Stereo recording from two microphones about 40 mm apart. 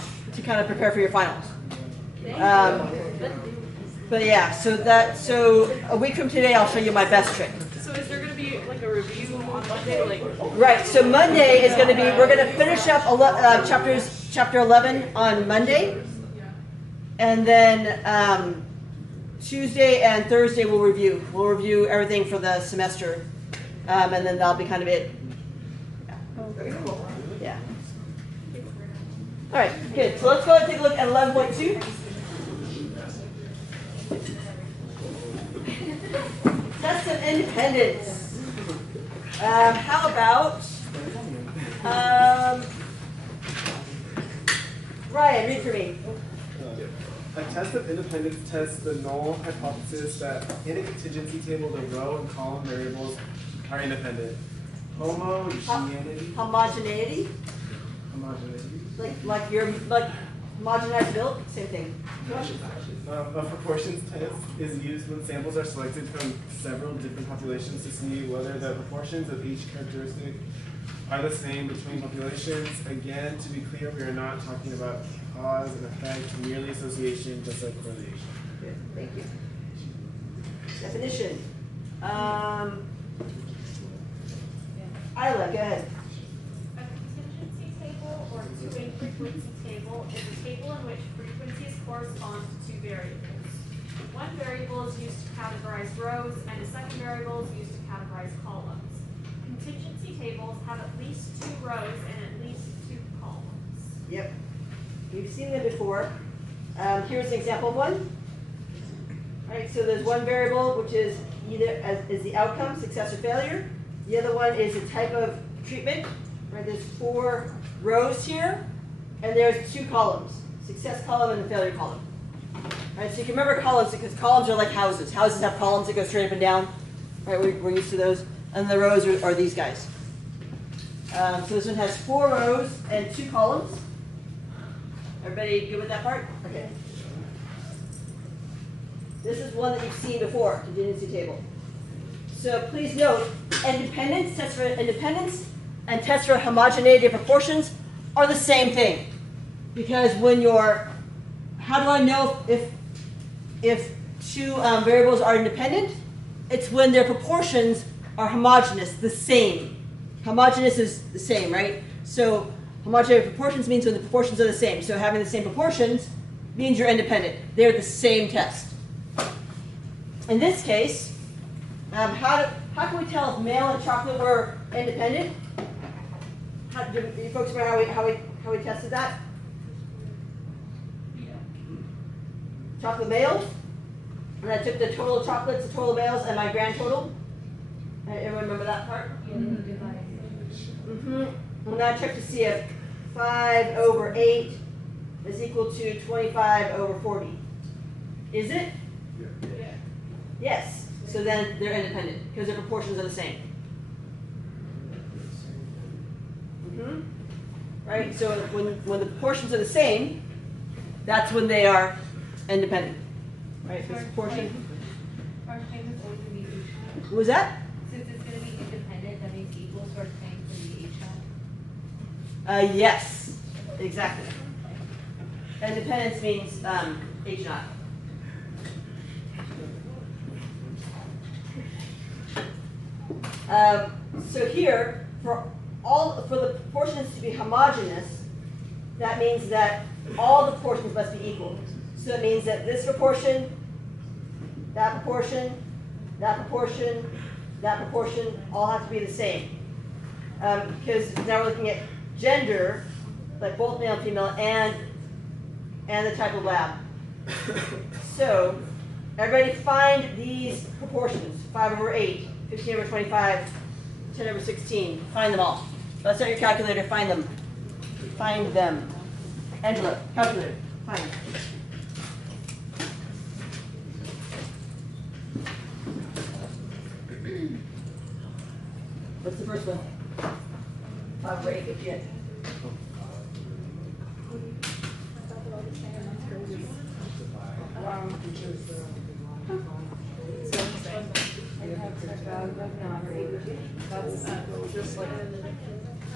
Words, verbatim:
to kind of prepare for your finals. Um, but yeah, so that so a week from today, I'll show you my best trick. So is there going to be like a review on Monday? Like right. So Monday is going to be we're going to finish up uh, chapters chapter eleven on Monday, and then um, Tuesday and Thursday we'll review. We'll review everything for the semester, um, and then that'll be kind of it. Yeah. All right, good. So let's go ahead and take a look at eleven point two. Test of independence. Um, how about um, Ryan, read for me. A test of independence tests the null hypothesis that in a contingency table the row and column variables are independent. Homogeneity. Homogeneity. Homogeneity. Like like your like homogenized milk, same thing. Um, a proportions test is used when samples are selected from several different populations to see whether the proportions of each characteristic are the same between populations. Again, to be clear, we are not talking about cause and effect, merely association, just like correlation. Good, thank you. Definition. Um, Isla, go ahead. A contingency table or two-way frequency table is a table in which frequencies correspond to two variables. One variable is used to categorize rows, and a second variable is used to categorize columns. Contingency tables have at least two rows and at least two columns. Yep. We've seen them before. Um, here's an example of one. All right, so there's one variable which is either as, is the outcome, success or failure. The other one is the type of treatment. Right, there's four rows here, and there's two columns, success column and the failure column. All right, so you can remember columns because columns are like houses. Houses have columns that go straight up and down. Right, we, we're used to those. And the rows are, are these guys. Um, so this one has four rows and two columns. Everybody good with that part? Okay. This is one that you've seen before, contingency table. So please note, independence, test for independence, and test for homogeneity of proportions are the same thing. Because when you're, how do I know if, if two um, variables are independent? It's when their proportions are homogeneous, the same. Homogeneous is the same, right? So homogeneity of proportions means when the proportions are the same. So having the same proportions means you're independent. They're the same test. In this case, um, how, do, how can we tell if male and chocolate were independent? How, do you folks remember how we, how, we, how we tested that? Yeah. Chocolate male. And I took the total of chocolates, the total of males, and my grand total. Everyone remember that part? Mm-hmm. And then I checked to see if five over eight is equal to twenty-five over forty. Is it? Yeah. Yes. So then they're independent because their proportions are the same. Mm-hmm. Right? So when, when the proportions are the same, that's when they are independent. Right? This proportion. What was that? Since it's going to be independent, that means equal to our thing for the H naught? Uh, yes, exactly. Independence means um, H naught. Um, so here, for all for the proportions to be homogeneous, that means that all the proportions must be equal. So it means that this proportion, that proportion, that proportion, that proportion all have to be the same. Um, because now we're looking at gender, like both male and female, and, and the type of lab. So everybody find these proportions, five over eight, fifteen over twenty-five, ten over sixteen. Find them all. Let's start your calculator, find them. Find them. Angela, calculator, find. What's the first one? five over eight, fifty-eight. Um, that's uh, just like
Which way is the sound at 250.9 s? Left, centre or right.
Left.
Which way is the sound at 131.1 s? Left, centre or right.
Centre.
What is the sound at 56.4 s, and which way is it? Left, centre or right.
A woman's voice, left.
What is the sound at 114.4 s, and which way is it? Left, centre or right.
Speech, left.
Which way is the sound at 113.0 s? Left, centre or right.
Left.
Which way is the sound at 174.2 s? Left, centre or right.
Left.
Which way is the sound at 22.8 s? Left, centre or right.
Centre.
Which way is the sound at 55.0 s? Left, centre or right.
Centre.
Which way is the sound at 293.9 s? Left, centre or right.
Centre.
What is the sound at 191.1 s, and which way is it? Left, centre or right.
A woman's voice, left.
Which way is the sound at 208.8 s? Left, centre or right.
Left.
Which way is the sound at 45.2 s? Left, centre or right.
Centre.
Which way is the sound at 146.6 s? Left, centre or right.
Centre.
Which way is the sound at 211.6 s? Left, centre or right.
Centre.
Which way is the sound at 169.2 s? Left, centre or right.
Left.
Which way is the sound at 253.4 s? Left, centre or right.
Left.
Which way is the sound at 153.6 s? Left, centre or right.
Centre.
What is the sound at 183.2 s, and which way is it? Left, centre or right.
Speech, centre.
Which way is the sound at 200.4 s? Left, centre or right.
Left.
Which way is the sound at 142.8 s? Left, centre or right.
Left.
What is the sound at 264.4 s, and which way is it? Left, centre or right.
A woman's voice, left.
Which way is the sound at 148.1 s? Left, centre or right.
Centre.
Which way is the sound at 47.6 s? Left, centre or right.
Centre.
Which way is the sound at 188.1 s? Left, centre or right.
Centre.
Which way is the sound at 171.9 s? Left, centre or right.
Left.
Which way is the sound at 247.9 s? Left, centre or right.
Left.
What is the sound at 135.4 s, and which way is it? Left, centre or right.
A woman's voice, left.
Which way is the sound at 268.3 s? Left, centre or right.
Centre.